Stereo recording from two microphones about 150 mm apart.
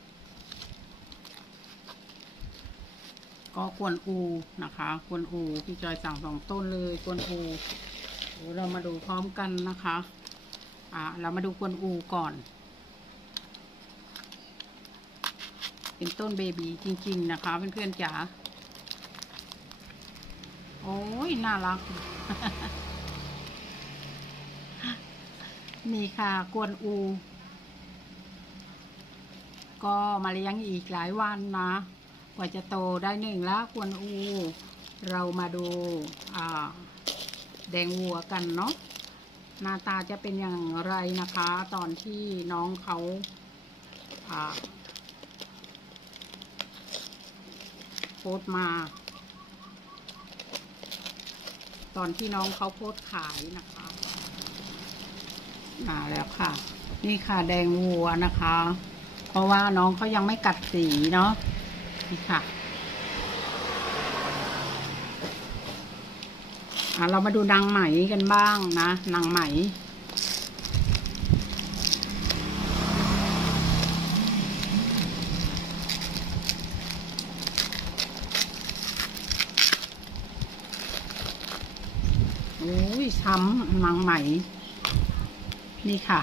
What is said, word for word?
ก็กวนอูนะคะกวนอูพี่จอยสั่งสองต้นเลยกวนอูเรามาดูพร้อมกันนะคะอ่าเรามาดูกวนอูก่อนเป็นต้นเบบีจริงๆนะคะเพื่อนๆจ๋าโอ้ยน่ารัก นี่ค่ะกวนอูก็มาเลี้ยงอีกหลายวันนะกว่าจะโตได้หนึ่งแล้วกวนอูเรามาดูอ่าแดงวัวกันเนาะหน้าตาจะเป็นอย่างไรนะคะตอนที่น้องเขาอ่าโพสต์มาตอนที่น้องเขาโพสต์ขายนะคะมาแล้วค่ะนี่ค่ะแดงวัวนะคะเพราะว่าน้องเขายังไม่กัดสีเนาะนี่ค่ะอ่ะเรามาดูนางไหมกันบ้างนะนางไหมโอ้ยช้ำนางไหมนี่ค่ะ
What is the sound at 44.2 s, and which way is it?
Speech, 15° left (ahead or behind).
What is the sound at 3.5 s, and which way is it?
Speech, 15° left (ahead or behind).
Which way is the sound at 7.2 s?
40° left (ahead or behind).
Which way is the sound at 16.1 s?
5° left (ahead or behind).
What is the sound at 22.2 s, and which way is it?
Speech, 10° left (ahead or behind).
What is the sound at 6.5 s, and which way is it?
Speech, 25° left (ahead or behind).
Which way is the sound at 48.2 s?
20° left (ahead or behind).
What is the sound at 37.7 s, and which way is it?
Speech, 15° left (ahead or behind).